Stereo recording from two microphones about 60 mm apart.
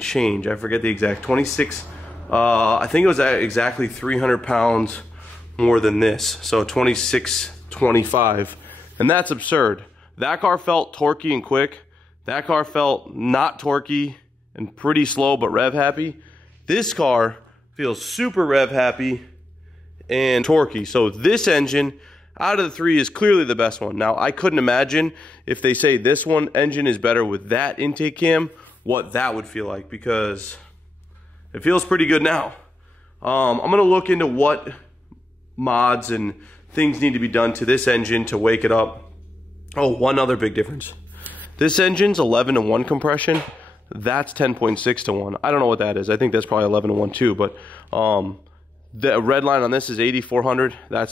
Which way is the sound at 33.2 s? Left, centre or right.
Left.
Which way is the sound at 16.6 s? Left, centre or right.
Centre.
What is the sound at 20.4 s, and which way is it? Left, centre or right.
A man's voice, centre.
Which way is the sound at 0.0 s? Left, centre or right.
Centre.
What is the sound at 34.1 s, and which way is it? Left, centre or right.
A man's voice, left.